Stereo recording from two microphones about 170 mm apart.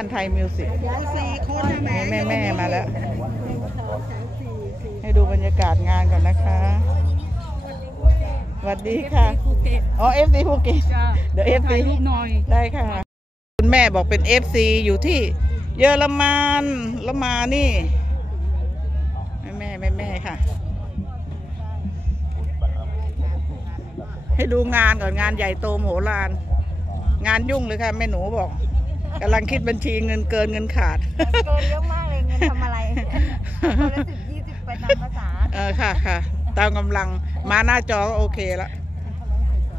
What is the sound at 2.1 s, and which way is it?
Speech, 5° right (ahead or behind).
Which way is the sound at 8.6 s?
10° right (ahead or behind).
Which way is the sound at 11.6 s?
70° right (ahead or behind).